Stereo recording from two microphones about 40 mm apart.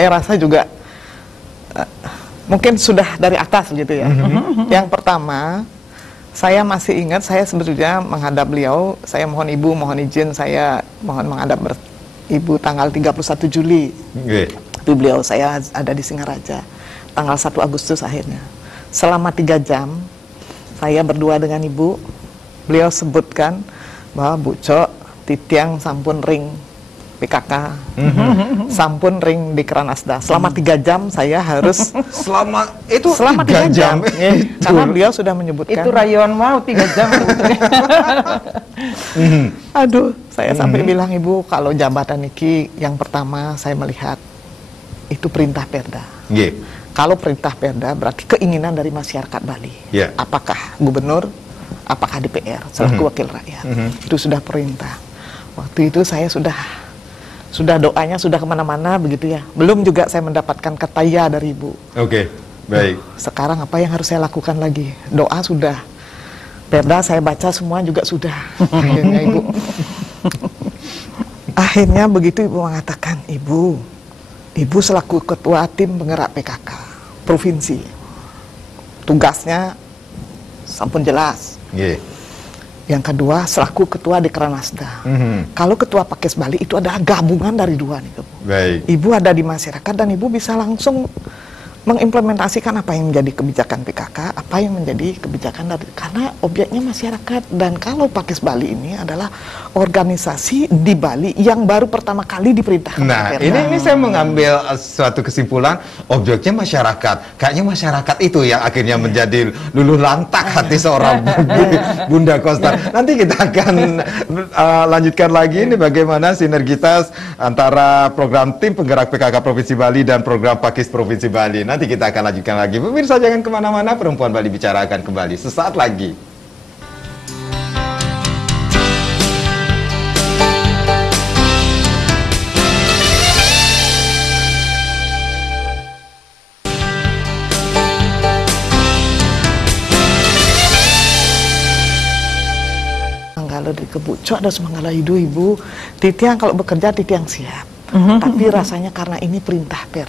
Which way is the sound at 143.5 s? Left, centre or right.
Centre.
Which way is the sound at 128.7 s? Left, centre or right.
Centre.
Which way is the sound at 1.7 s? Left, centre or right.
Centre.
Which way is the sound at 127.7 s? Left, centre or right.
Centre.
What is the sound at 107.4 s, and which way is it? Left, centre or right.
A man's voice, centre.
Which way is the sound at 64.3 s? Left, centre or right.
Centre.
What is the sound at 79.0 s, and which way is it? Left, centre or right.
Speech, centre.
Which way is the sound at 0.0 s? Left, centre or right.
Centre.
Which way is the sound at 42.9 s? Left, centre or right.
Centre.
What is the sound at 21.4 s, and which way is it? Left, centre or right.
A woman's voice, centre.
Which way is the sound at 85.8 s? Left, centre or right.
Centre.